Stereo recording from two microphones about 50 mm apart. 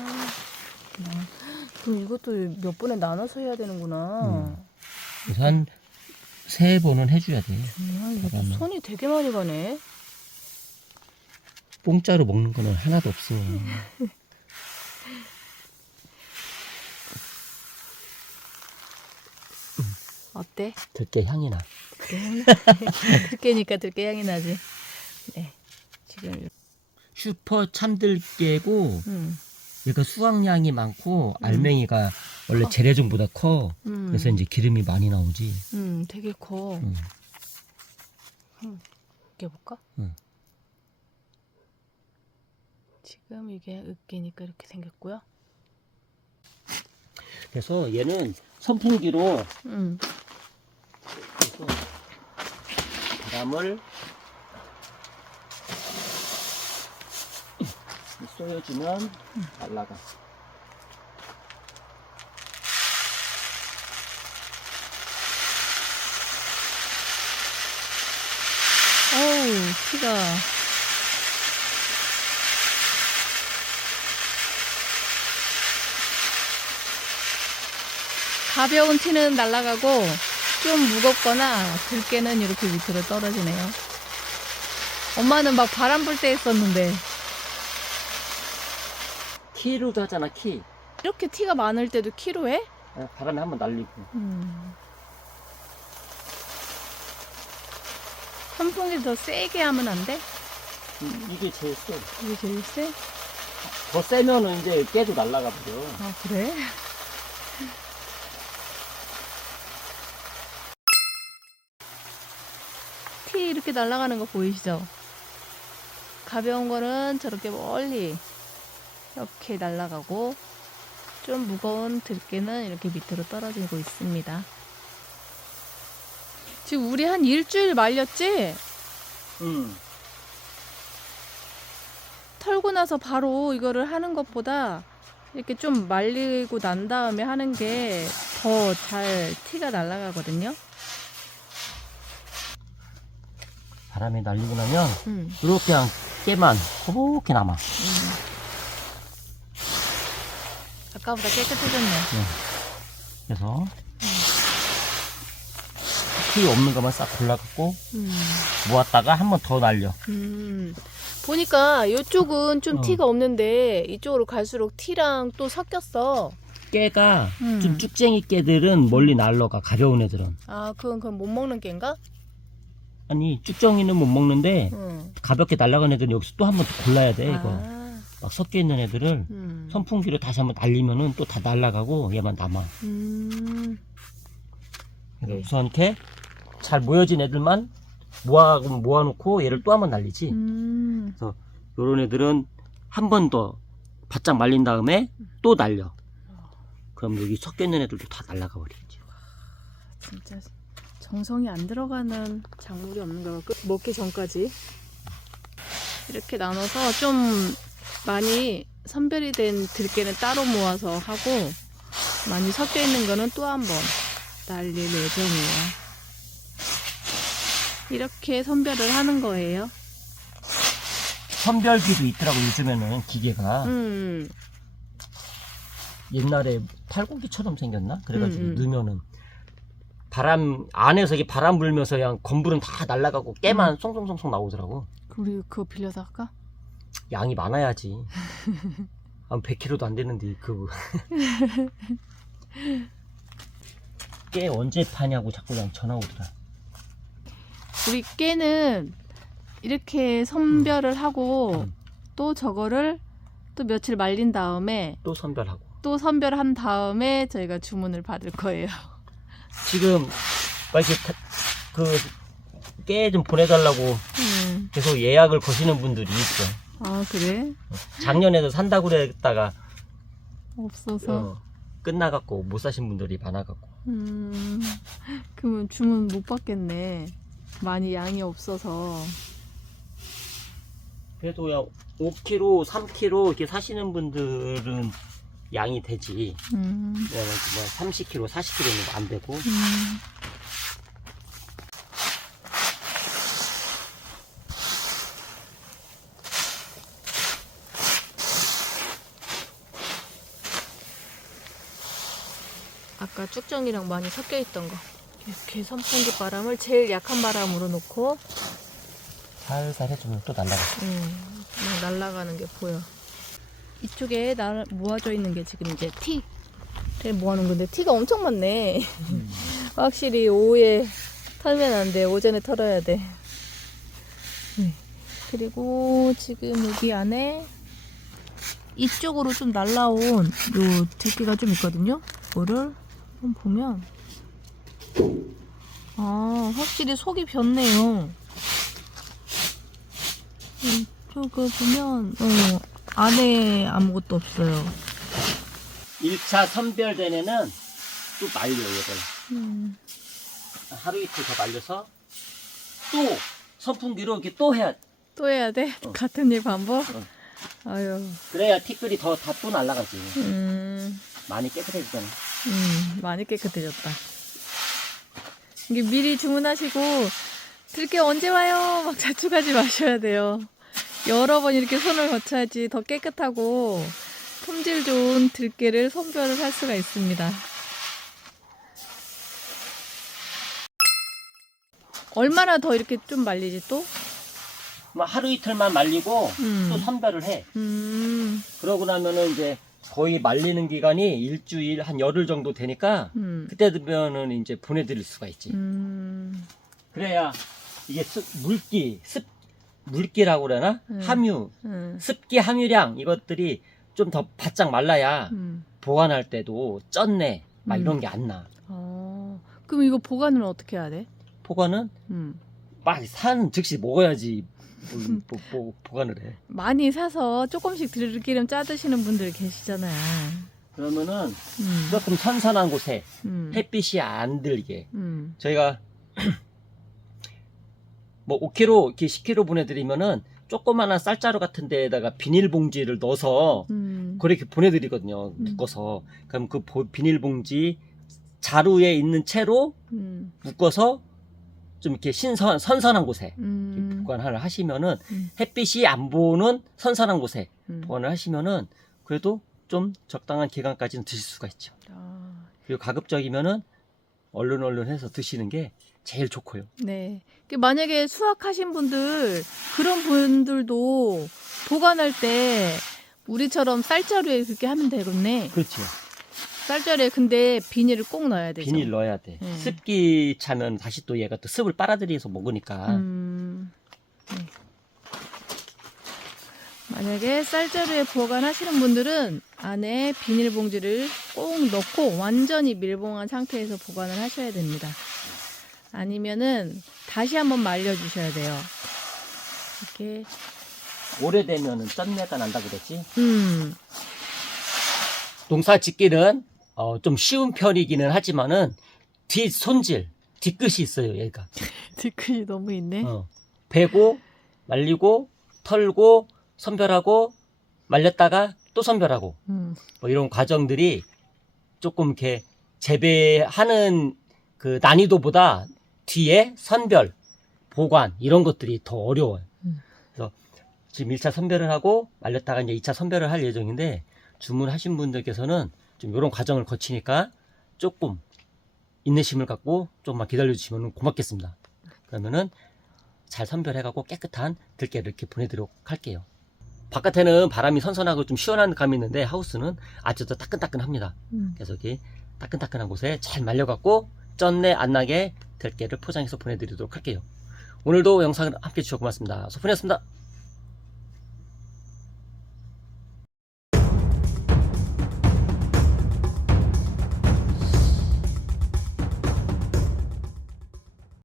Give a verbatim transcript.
그럼 이것도 몇 번에 나눠서 해야 되는구나. 음. 그래서 한 세 번은 해줘야 돼. 정말 이거 손이 되게 많이 가네. 공짜로 먹는 거는 하나도 없어. 어때? 들깨 향이 나. 들깨니까 들깨 향이 나지. 네, 지금 슈퍼 참들깨고 음. 얘가 수확량이 많고 음. 알맹이가 원래 재래종보다 커. 음. 그래서 이제 기름이 많이 나오지. 음, 되게 커. 음. 한번 으깨볼까? 음. 지금 이게 으깨니까 이렇게 생겼고요. 그래서 얘는 선풍기로 음. 그래서 바람을 쏘여주면 날라가. 어우, 피가. 가벼운 티는 날아가고 좀 무겁거나 들깨는 이렇게 밑으로 떨어지네요. 엄마는 막 바람 불 때 했었는데. 키로도 하잖아, 키. 이렇게 티가 많을 때도 키로 해? 아, 바람에 한번 날리고. 음. 선풍기 더 세게 하면 안 돼? 음, 이게 제일 세. 이게 제일 세? 더 세면은 이제 깨도 날아가 버려. 아, 그래? 티 이렇게 날아가는 거 보이시죠? 가벼운 거는 저렇게 멀리 이렇게 날아가고 좀 무거운 들깨는 이렇게 밑으로 떨어지고 있습니다. 지금 우리 한 일주일 말렸지? 응. 털고 나서 바로 이거를 하는 것보다 이렇게 좀 말리고 난 다음에 하는 게 더 잘 티가 날아가거든요. 바람에 날리고 나면 음. 이렇게 그냥 깨만 허벅히 남아. 음. 아까보다 깨끗해졌네. 네. 그래서 음. 티 없는 것만 싹 골라갖고 음. 모았다가 한 번 더 날려. 음. 보니까 이쪽은 좀 어. 티가 없는데 이쪽으로 갈수록 티랑 또 섞였어. 깨가 음. 좀 쭉쟁이 깨들은 멀리 날러가. 가벼운 애들은. 아, 그건 그럼 못 먹는 깨인가? 아니, 쭉정이는 못 먹는데 음. 가볍게 날아간 애들은 여기서 또 한 번 더 골라야 돼. 이거 아. 막 섞여 있는 애들을 음. 선풍기로 다시 한번 날리면은 또 다 날아가고 얘만 남아. 음. 그러니까 우선 이렇게 잘 모여진 애들만 모아 모아놓고 얘를 또 한 번 날리지. 음. 그래서 요런 애들은 한 번 더 바짝 말린 다음에 또 날려. 그럼 여기 섞여 있는 애들도 다 날아가 버리겠지. 진짜. 정성이 안 들어가는 작물이 없는가 봐. 먹기 전까지 이렇게 나눠서 좀 많이 선별이 된 들깨는 따로 모아서 하고 많이 섞여 있는 거는 또 한 번 날릴 예정이에요. 이렇게 선별을 하는 거예요. 선별기도 있더라고 요즘에는 기계가. 음. 옛날에 팔공기처럼 생겼나? 그래가지고 음. 넣으면은 바람 안에서 이게 바람 불면서 그냥 건불은 다 날아가고 깨만 음. 송송송송 나오더라고. 우리 그거 빌려서 할까? 양이 많아야지. 한 백 킬로그램도 안 되는데 그 깨 언제 파냐고 자꾸 그냥 전화 오더라. 우리 깨는 이렇게 선별을 음. 하고 음. 또 저거를 또 며칠 말린 다음에 또 선별하고 또 선별한 다음에 저희가 주문을 받을 거예요. 지금 막 이렇게 그 깨 좀 보내달라고 음. 계속 예약을 거시는 분들이 있어. 아, 그래? 작년에도 산다고 그랬다가 없어서 어, 끝나갖고 못 사신 분들이 많아갖고. 음, 그러면 주문 못 받겠네. 많이 양이 없어서. 그래도 야 오 킬로그램, 삼 킬로그램 이렇게 사시는 분들은 양이 되지. 음. 뭐 삼십 킬로그램, 사십 킬로그램은 안 되고. 음. 아까 쭉정이랑 많이 섞여 있던 거 이렇게 선풍기 바람을 제일 약한 바람으로 놓고 살살 해주면 또 날아가. 음, 막 날아가는 게 보여. 이쪽에 날 모아져 있는 게 지금 이제 티를 모아놓은 건데 티가 엄청 많네. 음. 확실히 오후에 털면 안 돼. 오전에 털어야 돼. 네. 그리고 지금 여기 안에 이쪽으로 좀 날라온 요 들기가 좀 있거든요. 이거를 한번 보면 아 확실히 속이 변네요. 이쪽을 보면 어, 안에 아무것도 없어요. 일 차 선별된 애는 또 말려요. 얘들. 음. 하루 이틀 더 말려서 또 선풍기로 이렇게 또 해야 또 해야 돼? 어. 같은 일 반복? 어. 아유. 그래야 티끌이 더 다 또 날아가지. 음. 많이 깨끗해지잖아. 음, 많이 깨끗해졌다. 이게 미리 주문하시고 들깨 언제 와요? 막 자축하지 마셔야 돼요. 여러 번 이렇게 손을 거쳐야지 더 깨끗하고 품질 좋은 들깨를 선별을 할 수가 있습니다. 얼마나 더 이렇게 좀 말리지 또? 하루 이틀만 말리고 음. 또 선별을 해. 음. 그러고 나면은 이제 거의 말리는 기간이 일주일 한 열흘 정도 되니까 음. 그때 되면은 이제 보내드릴 수가 있지. 음. 그래야 이게 습, 물기, 습 물기라고 그러나 음. 함유, 음. 습기 함유량 이것들이 좀 더 바짝 말라야 음. 보관할 때도 쩐내 막 음. 이런 게 안 나. 어. 그럼 이거 보관은 어떻게 해야 돼? 보관은 음. 막 사는 즉시 먹어야지. 뭐, 뭐, 뭐, 보관을 해. 많이 사서 조금씩 들기름 짜 드시는 분들 계시잖아요. 그러면은 음. 조금 선선한 곳에 음. 햇빛이 안 들게 음. 저희가 뭐 오 킬로그램, 이렇게 십 킬로그램 보내드리면은 조그마한 쌀자루 같은 데에다가 비닐봉지를 넣어서 음. 그렇게 보내드리거든요. 음. 묶어서. 그럼 그 비닐봉지 자루에 있는 채로 음. 묶어서 좀 이렇게 신선, 선선한 곳에 음. 보관을 하시면은 음. 햇빛이 안 보는 선선한 곳에 음. 보관을 하시면은 그래도 좀 적당한 기간까지는 드실 수가 있죠. 아. 그리고 가급적이면은 얼른 얼른 해서 드시는 게 제일 좋고요. 네. 만약에 수확하신 분들, 그런 분들도 보관할 때 우리처럼 쌀자루에 그렇게 하면 되겠네. 그렇죠. 쌀자루에 근데 비닐을 꼭 넣어야 되죠. 비닐 넣어야 돼. 네. 습기 차면 다시 또 얘가 또 습을 빨아들여서 먹으니까. 음, 네. 만약에 쌀자루에 보관하시는 분들은 안에 비닐봉지를 꼭 넣고 완전히 밀봉한 상태에서 보관을 하셔야 됩니다. 아니면은 다시 한번 말려주셔야 돼요. 이렇게 오래되면은 쩐내가 난다 그랬지. 음. 농사 짓기는 어, 좀 쉬운 편이기는 하지만은 뒷 손질, 뒤끝이 있어요, 얘가. 뒤끝이 너무 있네. 어. 베고 말리고 털고 선별하고 말렸다가 또 선별하고 음. 뭐 이런 과정들이 조금 이렇게 재배하는 그 난이도보다 뒤에 선별, 보관 이런 것들이 더 어려워요. 음. 그래서 지금 일 차 선별을 하고 말렸다가 이제 이 차 선별을 할 예정인데 주문하신 분들께서는 좀 이런 과정을 거치니까 조금 인내심을 갖고 조금만 기다려 주시면 고맙겠습니다. 그러면은 잘 선별해갖고 깨끗한 들깨를 이렇게 보내드리도록 할게요. 바깥에는 바람이 선선하고 좀 시원한 감이 있는데 하우스는 아직도 따끈따끈합니다. 음. 그래서 여기 따끈따끈한 곳에 잘 말려갖고 쩐내 안 나게 들깨를 포장해서 보내드리도록 할게요. 오늘도 영상을 함께 해주셔서 고맙습니다. 소풍이었습니다.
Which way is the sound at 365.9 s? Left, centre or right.
Left.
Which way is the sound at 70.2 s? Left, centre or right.
Left.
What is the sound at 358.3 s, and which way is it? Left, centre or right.
Speech, centre.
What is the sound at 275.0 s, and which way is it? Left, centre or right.
Speech, left.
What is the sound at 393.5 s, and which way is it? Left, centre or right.
Speech, centre.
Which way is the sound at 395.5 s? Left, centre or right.
Centre.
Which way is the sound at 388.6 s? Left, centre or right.
Right.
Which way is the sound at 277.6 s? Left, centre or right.
Left.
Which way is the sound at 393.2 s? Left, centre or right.
Centre.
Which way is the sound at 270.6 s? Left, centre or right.
Centre.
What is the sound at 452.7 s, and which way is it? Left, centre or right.
Speech, centre.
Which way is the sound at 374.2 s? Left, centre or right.
Left.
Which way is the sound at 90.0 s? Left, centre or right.
Left.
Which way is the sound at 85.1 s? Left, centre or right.
Centre.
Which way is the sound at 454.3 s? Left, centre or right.
Centre.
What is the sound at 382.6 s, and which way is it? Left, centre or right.
Speech, left.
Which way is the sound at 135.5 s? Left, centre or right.
Left.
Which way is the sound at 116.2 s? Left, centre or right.
Centre.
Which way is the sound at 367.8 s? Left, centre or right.
Left.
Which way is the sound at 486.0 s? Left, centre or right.
Left.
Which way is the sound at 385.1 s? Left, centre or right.
Right.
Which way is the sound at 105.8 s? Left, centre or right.
Centre.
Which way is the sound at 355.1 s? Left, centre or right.
Centre.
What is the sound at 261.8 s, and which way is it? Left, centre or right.
Speech, left.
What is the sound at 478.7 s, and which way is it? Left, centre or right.
Speech, left.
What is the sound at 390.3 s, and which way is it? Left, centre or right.
Speech, right.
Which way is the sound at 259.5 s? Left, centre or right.
Left.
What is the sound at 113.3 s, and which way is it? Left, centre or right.
Speech, left.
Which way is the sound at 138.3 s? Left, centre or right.
Left.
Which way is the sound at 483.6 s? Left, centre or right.
Centre.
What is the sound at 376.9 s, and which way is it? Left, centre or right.
Speech, left.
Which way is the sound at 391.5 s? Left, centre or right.
Right.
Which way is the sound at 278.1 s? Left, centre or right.
Left.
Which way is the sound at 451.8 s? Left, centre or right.
Centre.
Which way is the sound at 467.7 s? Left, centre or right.
Centre.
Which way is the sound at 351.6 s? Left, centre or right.
Centre.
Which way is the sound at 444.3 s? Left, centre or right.
Centre.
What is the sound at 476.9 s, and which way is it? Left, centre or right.
Speech, left.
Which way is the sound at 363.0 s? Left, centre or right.
Left.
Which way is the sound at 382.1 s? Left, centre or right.
Centre.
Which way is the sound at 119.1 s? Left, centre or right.
Centre.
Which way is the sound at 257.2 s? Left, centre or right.
Centre.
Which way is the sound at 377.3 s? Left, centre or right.
Left.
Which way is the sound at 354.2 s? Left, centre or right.
Right.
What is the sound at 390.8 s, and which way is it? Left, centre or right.
Speech, right.